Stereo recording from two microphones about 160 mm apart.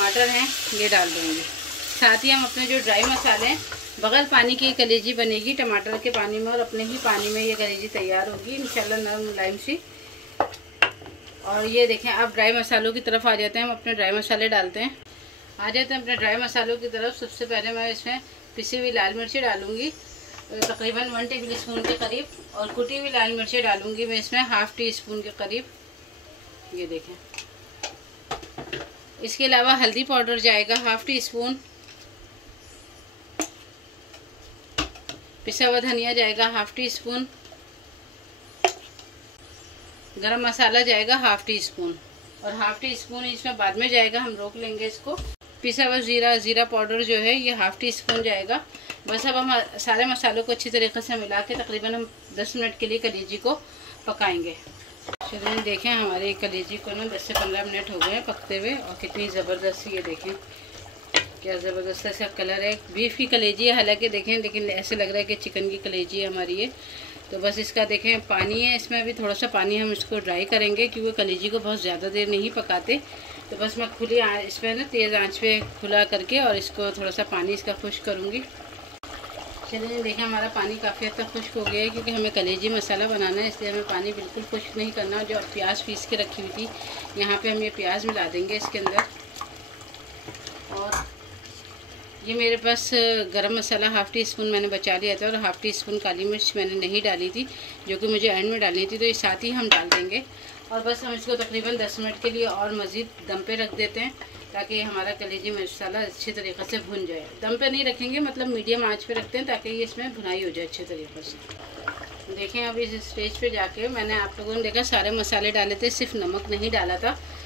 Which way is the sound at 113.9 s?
75° right (ahead or behind).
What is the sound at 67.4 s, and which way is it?
Speech, 85° right.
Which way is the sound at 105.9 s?
75° right (ahead or behind).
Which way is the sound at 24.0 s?
75° right (ahead or behind).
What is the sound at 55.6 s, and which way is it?
A woman's voice, 80° right.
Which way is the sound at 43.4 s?
75° right (ahead or behind).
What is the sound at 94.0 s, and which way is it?
Speech, 65° right (ahead or behind).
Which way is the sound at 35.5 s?
70° right (ahead or behind).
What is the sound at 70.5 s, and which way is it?
Speech, 80° right.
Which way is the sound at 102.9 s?
80° right.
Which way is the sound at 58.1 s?
75° right (ahead or behind).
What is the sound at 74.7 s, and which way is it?
Speech, 85° right.